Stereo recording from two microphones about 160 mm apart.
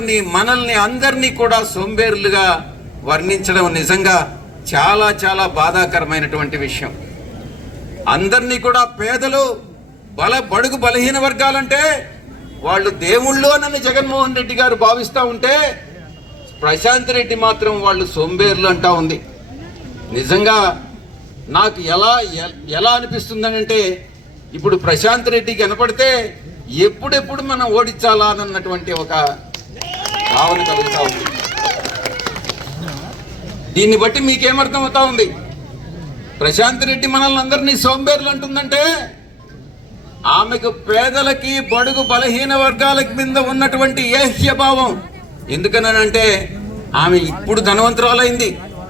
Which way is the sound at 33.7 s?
35° left (ahead or behind).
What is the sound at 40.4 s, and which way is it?
A man's voice, 35° left (ahead or behind).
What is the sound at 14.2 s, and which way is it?
A man's voice, 30° left (ahead or behind).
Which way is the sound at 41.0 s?
Centre (ahead or behind).